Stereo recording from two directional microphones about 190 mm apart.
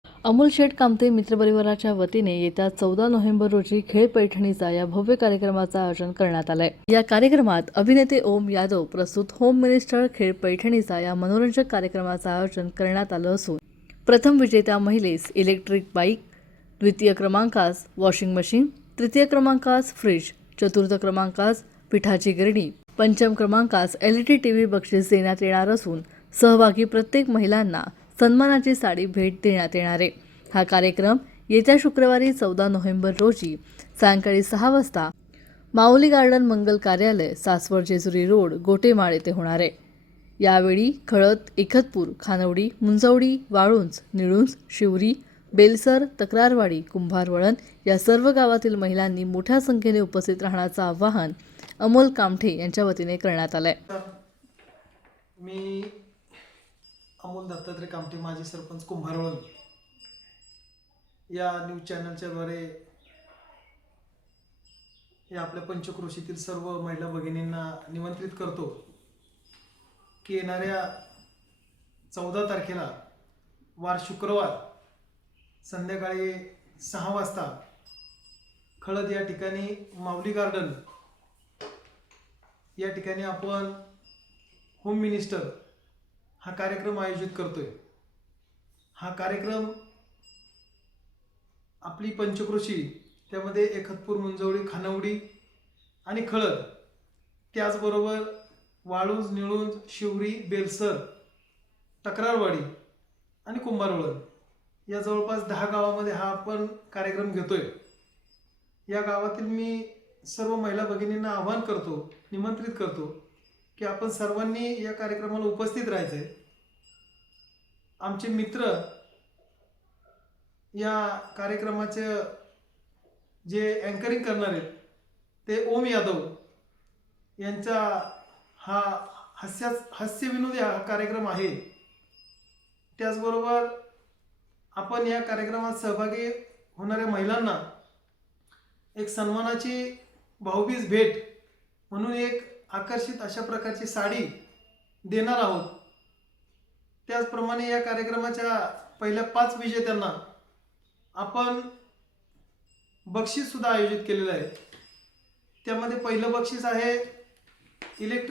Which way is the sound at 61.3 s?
Centre (ahead or behind).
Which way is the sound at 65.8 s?
Centre (ahead or behind).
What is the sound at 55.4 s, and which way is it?
Speech, centre (ahead or behind).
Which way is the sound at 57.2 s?
Centre (ahead or behind).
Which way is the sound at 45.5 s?
15° left (ahead or behind).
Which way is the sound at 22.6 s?
15° left (ahead or behind).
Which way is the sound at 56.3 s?
Centre (ahead or behind).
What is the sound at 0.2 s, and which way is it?
Speech, 20° left (ahead or behind).